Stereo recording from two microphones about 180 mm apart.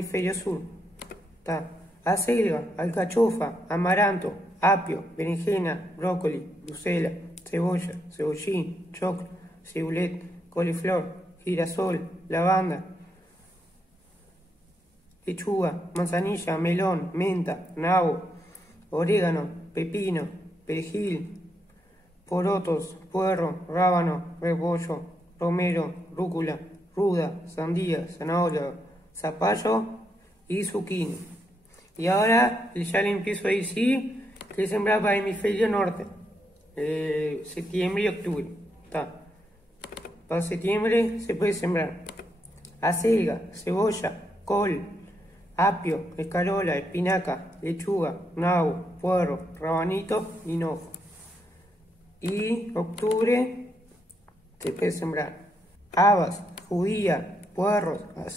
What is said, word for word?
hemisferio sur. Está acelga, alcachofa, amaranto, apio, berenjena, brócoli, bruselas, cebolla, cebollín, choclo, cibulet, coliflor, girasol, lavanda, lechuga, manzanilla, melón, menta, nabo, orégano, pepino, perejil, porotos, puerro, rábano, repollo, romero, rúcula, ruda, sandía, zanahoria, zapallo y zucchini. Y ahora ya le empiezo a decir que sembrar para el hemisferio norte, eh, septiembre y octubre. Está. Para septiembre se puede sembrar acelga, cebolla, col, apio, escarola, espinaca, lechuga, nabo, puerro, rabanito y hinojo. Y octubre se puede sembrar habas, judía, puerros,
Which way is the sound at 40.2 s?
10° left (ahead or behind).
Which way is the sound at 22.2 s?
15° left (ahead or behind).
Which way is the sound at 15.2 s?
15° left (ahead or behind).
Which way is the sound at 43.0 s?
15° left (ahead or behind).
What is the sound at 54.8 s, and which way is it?
A man's voice, 15° left (ahead or behind).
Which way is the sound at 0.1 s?
15° left (ahead or behind).